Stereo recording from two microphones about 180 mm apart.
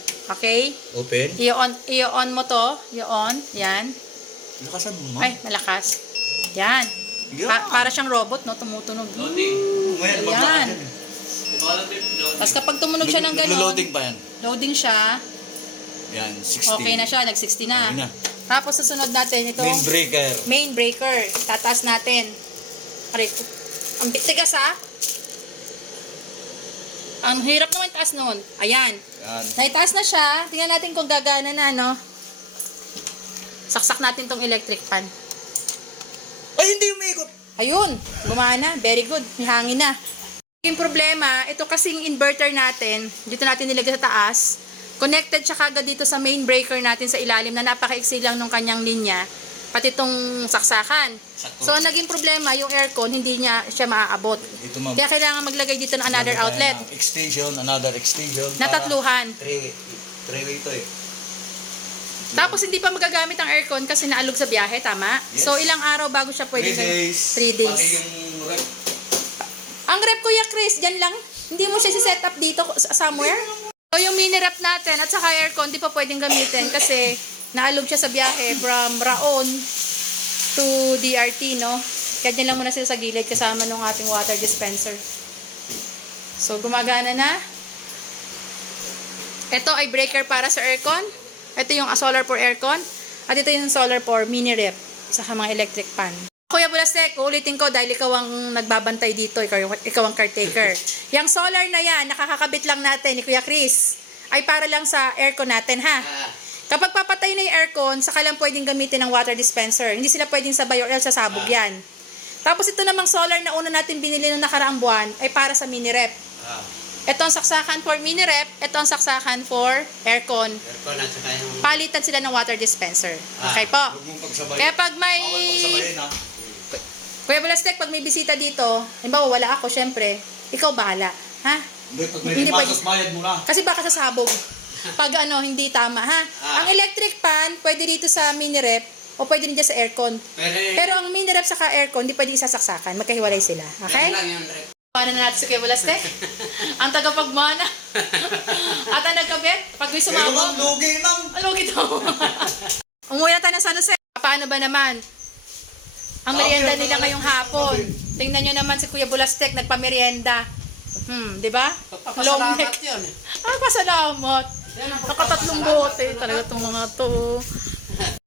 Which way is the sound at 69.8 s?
10° right (ahead or behind).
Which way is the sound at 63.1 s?
5° right (ahead or behind).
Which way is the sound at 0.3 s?
10° right (ahead or behind).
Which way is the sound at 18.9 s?
25° right (ahead or behind).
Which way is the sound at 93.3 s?
10° right (ahead or behind).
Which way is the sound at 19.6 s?
10° right (ahead or behind).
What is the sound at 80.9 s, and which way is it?
A woman's voice, centre (ahead or behind).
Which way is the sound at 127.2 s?
10° right (ahead or behind).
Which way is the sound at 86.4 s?
10° right (ahead or behind).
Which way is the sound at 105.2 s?
10° right (ahead or behind).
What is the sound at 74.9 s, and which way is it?
Speech, 10° right (ahead or behind).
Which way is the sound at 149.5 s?
5° right (ahead or behind).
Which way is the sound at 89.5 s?
Centre (ahead or behind).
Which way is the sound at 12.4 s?
30° left (ahead or behind).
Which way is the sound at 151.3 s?
10° right (ahead or behind).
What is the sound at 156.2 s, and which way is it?
Speech, 5° right (ahead or behind).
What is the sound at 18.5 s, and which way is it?
Speech, 5° left (ahead or behind).